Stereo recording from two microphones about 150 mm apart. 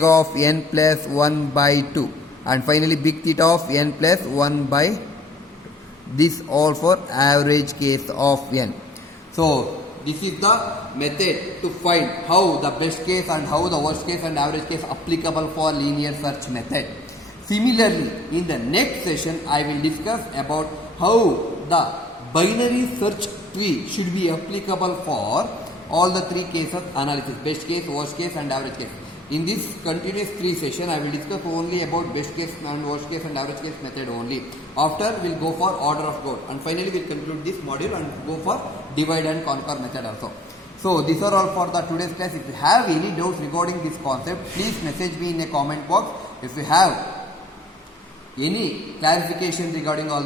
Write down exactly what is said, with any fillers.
of n plus one by two, and finally big theta of n plus one by two. This all for average case of n. So this is the method to find how the best case and how the worst case and average case applicable for linear search method. Similarly, in the next session I will discuss about how the binary search tree should be applicable for all the three cases analysis: best case, worst case and average case. In this continuous three session, I will discuss only about best case and worst case and average case method only. After, we will go for order of growth, and finally we will conclude this module and go for divide and conquer method also. So these are all for the today's class. If you have any doubts regarding this concept, please message me in a comment box. If you have any clarification regarding all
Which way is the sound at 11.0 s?
50° left (ahead or behind).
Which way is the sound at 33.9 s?
35° left (ahead or behind).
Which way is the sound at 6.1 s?
25° left (ahead or behind).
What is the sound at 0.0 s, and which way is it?
A man's voice, 20° left (ahead or behind).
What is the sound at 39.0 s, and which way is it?
A man's voice, 35° left (ahead or behind).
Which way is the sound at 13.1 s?
25° left (ahead or behind).